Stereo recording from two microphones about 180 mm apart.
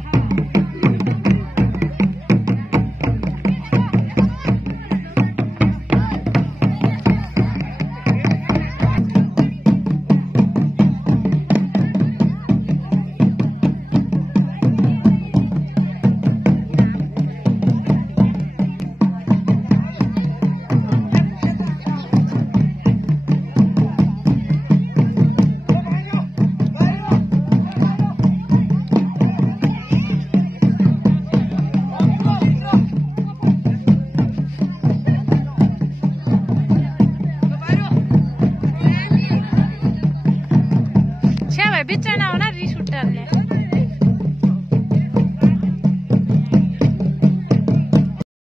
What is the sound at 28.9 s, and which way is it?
Music, 15° right (ahead or behind).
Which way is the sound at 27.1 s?
20° right (ahead or behind).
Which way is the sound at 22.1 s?
15° right (ahead or behind).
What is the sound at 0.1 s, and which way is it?
Music, 20° right (ahead or behind).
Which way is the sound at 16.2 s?
10° right (ahead or behind).